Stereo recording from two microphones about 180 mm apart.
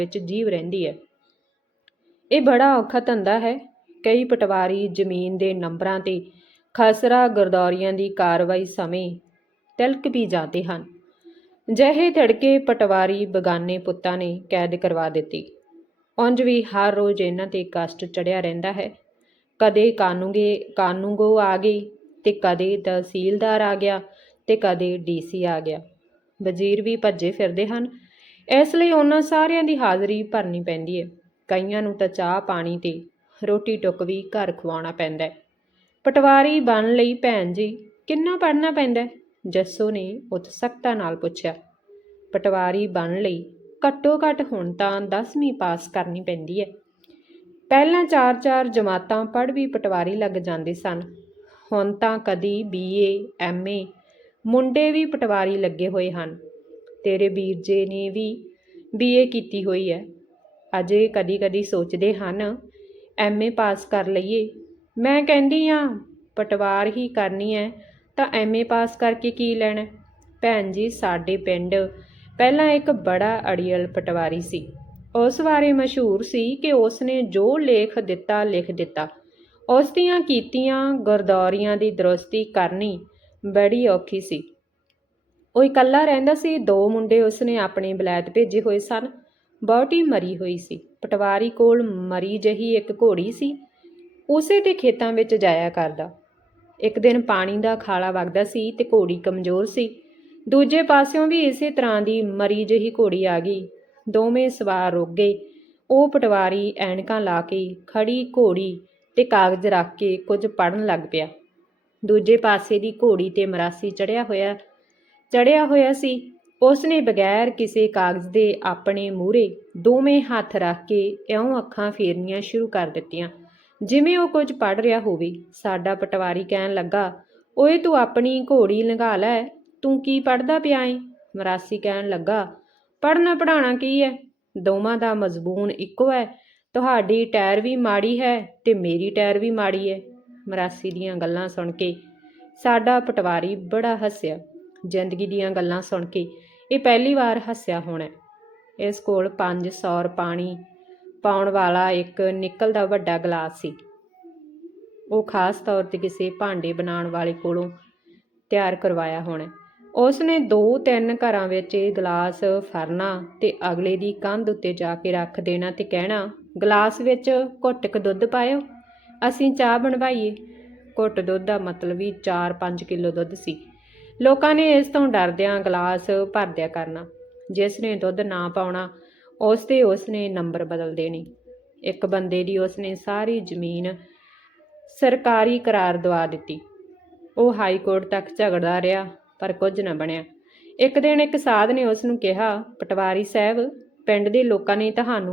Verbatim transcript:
ਵਿੱਚ ਜੀਵ ਰਹਿੰਦੀ ਹੈ। ਇਹ ਬੜਾ ਔਖਾ ਧੰਦਾ ਹੈ। ਕਈ ਪਟਵਾਰੀ ਜ਼ਮੀਨ ਦੇ ਨੰਬਰਾਂ ਤੇ ਖਸਰਾ ਗਰਦੌਰੀਆਂ ਦੀ ਕਾਰਵਾਈ ਸਮੇਂ ਤਿਲਕ ਵੀ ਜਾਂਦੇ ਹਨ। ਜਿਹੇ ਧੜਕੇ ਪਟਵਾਰੀ ਬਗਾਨੇ ਪੁੱਤਾਂ ਨੇ ਕੈਦ ਕਰਵਾ ਦਿੱਤੀ। ਉਂਝ ਵੀ ਹਰ ਰੋਜ਼ ਇਹਨਾਂ ਤੇ ਕਸ਼ਟ ਚੜਿਆ ਰਹਿੰਦਾ ਹੈ। ਕਦੇ ਕਾਨੂੰਗੇ ਕਾਨੂੰਗੋ ਆ ਗਈ ਤੇ ਕਦੇ ਤਹਿਸੀਲਦਾਰ ਆ ਗਿਆ ਤੇ ਕਦੇ ਡੀਸੀ ਆ ਗਿਆ। ਵਜ਼ੀਰ ਵੀ ਭੱਜੇ ਫਿਰਦੇ ਹਨ, ਇਸ ਲਈ ਉਹਨਾਂ ਸਾਰਿਆਂ ਦੀ ਹਾਜ਼ਰੀ ਭਰਨੀ ਪੈਂਦੀ ਹੈ। ਕਈਆਂ ਨੂੰ ਤਾਂ ਚਾਹ ਪਾਣੀ ਤੇ ਰੋਟੀ ਟੁੱਕ ਵੀ ਘਰ ਖਵਾਉਣਾ ਪੈਂਦਾ ਹੈ। ਪਟਵਾਰੀ ਬਣਨ ਲਈ ਭੈਣ ਜੀ ਕਿੰਨਾ ਪੜ੍ਹਨਾ ਪੈਂਦਾ? ਜੱਸੋ ਨੇ ਉਤਸੁਕਤਾ ਨਾਲ ਪੁੱਛਿਆ। ਪਟਵਾਰੀ ਬਣਨ ਲਈ ਘੱਟੋ ਘੱਟ ਹੁਣ ਤਾਂ ਦਸਵੀਂ ਪਾਸ ਕਰਨੀ ਪੈਂਦੀ ਹੈ। ਪਹਿਲਾਂ ਚਾਰ ਚਾਰ ਜਮਾਤਾਂ ਪੜ੍ਹ ਵੀ ਪਟਵਾਰੀ ਲੱਗ ਜਾਂਦੇ ਸਨ। ਹੁਣ ਤਾਂ ਕਦੀ ਬੀ ਏ ਐਮ ਏ ਮੁੰਡੇ ਵੀ ਪਟਵਾਰੀ ਲੱਗੇ ਹੋਏ ਹਨ। ਤੇਰੇ ਵੀਰ ਜੀ ਨੇ ਵੀ ਬੀ ਏ ਕੀਤੀ ਹੋਈ ਹੈ। ਅਜੇ ਕਦੀ ਕਦੀ ਸੋਚਦੇ ਹਨ ਐਮ ਏ ਪਾਸ ਕਰ ਲਈਏ। ਮੈਂ ਕਹਿੰਦੀ ਹਾਂ ਪਟਵਾਰ ਹੀ ਕਰਨੀ ਹੈ ਤਾਂ ਐਮ ਏ ਪਾਸ ਕਰਕੇ ਕੀ ਲੈਣਾ? ਭੈਣ ਜੀ ਸਾਡੇ ਪਿੰਡ ਪਹਿਲਾਂ ਇੱਕ ਬੜਾ ਅੜੀਅਲ ਪਟਵਾਰੀ ਸੀ। ਉਸ ਬਾਰੇ ਮਸ਼ਹੂਰ ਸੀ ਕਿ ਉਸ ਨੇ ਜੋ ਲੇਖ ਦਿੱਤਾ ਲਿਖ ਦਿੱਤਾ। ਉਸ ਦੀਆਂ ਕੀਤੀਆਂ ਗਰਦੌਰੀਆਂ ਦੀ ਦਰੁਸਤੀ ਕਰਨੀ ਬੜੀ ਔਖੀ ਸੀ। ਉਹ ਇਕੱਲਾ ਰਹਿੰਦਾ ਸੀ। ਦੋ ਮੁੰਡੇ ਉਸਨੇ ਆਪਣੇ ਬਲੈਤ ਭੇਜੇ ਹੋਏ ਸਨ। ਬਹੁਤੀ ਮਰੀ ਹੋਈ ਸੀ। ਪਟਵਾਰੀ ਕੋਲ ਮਰੀ ਜਿਹੀ ਇੱਕ ਘੋੜੀ ਸੀ। ਉਸੇ ਤੇ ਖੇਤਾਂ ਵਿੱਚ ਜਾਇਆ ਕਰਦਾ। ਇੱਕ ਦਿਨ ਪਾਣੀ ਦਾ ਖਾਲਾ ਵਗਦਾ ਸੀ ਤੇ ਘੋੜੀ ਕਮਜ਼ੋਰ ਸੀ। ਦੂਜੇ ਪਾਸਿਓਂ ਵੀ ਇਸੇ ਤਰ੍ਹਾਂ ਦੀ ਮਰੀ ਜਿਹੀ ਘੋੜੀ ਆ ਗਈ। ਦੋਵੇਂ ਸਵਾਰ ਰੁਕ ਗਏ। ਉਹ ਪਟਵਾਰੀ ਐਨਕਾਂ ਲਾ ਕੇ ਖੜੀ ਘੋੜੀ ਤੇ ਕਾਗਜ਼ ਰੱਖ ਕੇ ਕੁਝ ਪੜ੍ਹਨ ਲੱਗ ਪਿਆ। ਦੂਜੇ ਪਾਸੇ ਦੀ ਘੋੜੀ ਤੇ ਮਰਾਸੀ ਚੜ੍ਹਿਆ ਹੋਇਆ ਚੜ੍ਹਿਆ ਹੋਇਆ ਸੀ। ਉਸਨੇ ਬਗੈਰ ਕਿਸੇ ਕਾਗਜ਼ ਦੇ ਆਪਣੇ ਮੂਹਰੇ ਦੋਵੇਂ ਹੱਥ ਰੱਖ ਕੇ ਇਉਂ ਅੱਖਾਂ ਫੇਰਨੀਆਂ ਸ਼ੁਰੂ ਕਰ ਦਿੱਤੀਆਂ ਜਿਵੇਂ ਉਹ ਕੁਝ ਪੜ੍ਹ ਰਿਹਾ ਹੋਵੇ। ਸਾਡਾ ਪਟਵਾਰੀ ਕਹਿਣ ਲੱਗਾ, ਓਏ ਤੂੰ ਆਪਣੀ ਘੋੜੀ ਲੰਘਾ ਲੈ, ਤੂੰ ਕੀ ਪੜ੍ਹਦਾ ਪਿਆ ਏ? ਮਰਾਸੀ ਕਹਿਣ ਲੱਗਾ, ਪੜ੍ਹਨਾ ਪੜ੍ਹਾਉਣਾ ਕੀ ਹੈ? ਦੋਵਾਂ ਦਾ ਮਜ਼ਬੂਨ ਇੱਕੋ ਹੈ। ਤੁਹਾਡੀ ਟਾਇਰ ਵੀ ਮਾੜੀ ਹੈ ਤੇ ਮੇਰੀ ਟਾਇਰ ਵੀ ਮਾੜੀ ਹੈ। ਮਰਾਸੀ ਦੀਆਂ ਗੱਲਾਂ ਸੁਣ ਕੇ ਸਾਡਾ ਪਟਵਾਰੀ ਬੜਾ ਹੱਸਿਆ। ਜ਼ਿੰਦਗੀ ਦੀਆਂ ਗੱਲਾਂ ਸੁਣ ਕੇ ਇਹ ਪਹਿਲੀ ਵਾਰ ਹੱਸਿਆ ਹੋਣਾ। ਇਸ ਕੋਲ ਪੰਜ ਸੌ ਪਾਣੀ ਪਾਉਣ ਵਾਲਾ ਇੱਕ ਨਿੱਕਲ ਦਾ ਵੱਡਾ ਗਲਾਸ ਸੀ। ਉਹ ਖਾਸ ਤੌਰ 'ਤੇ ਕਿਸੇ ਭਾਂਡੇ ਬਣਾਉਣ ਵਾਲੇ ਕੋਲੋਂ ਤਿਆਰ ਕਰਵਾਇਆ ਹੋਣਾ। ਉਸ ਨੇ ਦੋ ਤਿੰਨ ਘਰਾਂ ਵਿੱਚ ਇਹ ਗਲਾਸ ਫੜਨਾ ਤੇ ਅਗਲੇ ਦੀ ਕੰਧ ਉੱਤੇ ਜਾ ਕੇ ਰੱਖ ਦੇਣਾ ਤੇ ਕਹਿਣਾ, ਗਲਾਸ ਵਿੱਚ ਘੁੱਟ ਕੁ ਦੁੱਧ ਪਾਇਓ, ਅਸੀਂ ਚਾਹ ਬਣਵਾਈਏ। ਘੁੱਟ ਦੁੱਧ ਦਾ ਮਤਲਬ ਵੀ ਚਾਰ ਪੰਜ ਕਿਲੋ ਦੁੱਧ ਸੀ। ਲੋਕਾਂ ਨੇ ਇਸ ਤੋਂ ਡਰਦਿਆਂ ਗਲਾਸ ਭਰ ਦਿਆ ਕਰਨਾ। ਜਿਸ ਨੇ ਦੁੱਧ ਨਾ ਪਾਉਣਾ ਉਸ ਤੇ ਉਸ ਨੇ ਨੰਬਰ ਬਦਲ ਦੇਣੀ। ਇੱਕ ਬੰਦੇ ਦੀ ਉਸ ਨੇ ਸਾਰੀ ਜ਼ਮੀਨ ਸਰਕਾਰੀ ਕਰਾਰ ਦਵਾ ਦਿੱਤੀ। ਉਹ ਹਾਈ ਕੋਰਟ ਤੱਕ ਝਗੜਦਾ ਰਿਹਾ ਪਰ ਕੁਝ ਨਾ ਬਣਿਆ। ਇੱਕ ਦਿਨ ਇੱਕ ਸਾਧ ਨੇ ਉਸ ਨੂੰ ਕਿਹਾ, ਪਟਵਾਰੀ ਸਾਹਿਬ, ਪਿੰਡ ਦੇ ਲੋਕਾਂ ਨੇ ਤੁਹਾਨੂੰ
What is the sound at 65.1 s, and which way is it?
A woman's voice, 5° right (ahead or behind).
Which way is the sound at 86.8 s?
Centre (ahead or behind).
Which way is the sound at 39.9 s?
5° left (ahead or behind).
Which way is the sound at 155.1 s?
5° right (ahead or behind).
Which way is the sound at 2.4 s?
5° left (ahead or behind).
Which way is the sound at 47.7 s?
10° right (ahead or behind).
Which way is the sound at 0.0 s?
Centre (ahead or behind).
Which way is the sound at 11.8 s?
Centre (ahead or behind).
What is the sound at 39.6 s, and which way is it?
A woman's voice, 15° left (ahead or behind).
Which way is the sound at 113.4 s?
5° right (ahead or behind).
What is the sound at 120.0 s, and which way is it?
A woman's voice, 10° right (ahead or behind).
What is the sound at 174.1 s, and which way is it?
A woman's voice, 5° right (ahead or behind).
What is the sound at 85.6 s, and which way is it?
A woman's voice, 10° right (ahead or behind).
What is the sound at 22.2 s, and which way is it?
A woman's voice, 5° left (ahead or behind).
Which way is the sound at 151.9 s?
10° right (ahead or behind).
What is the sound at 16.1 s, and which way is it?
A woman's voice, centre (ahead or behind).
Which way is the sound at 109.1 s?
10° right (ahead or behind).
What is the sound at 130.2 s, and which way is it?
A woman's voice, 10° right (ahead or behind).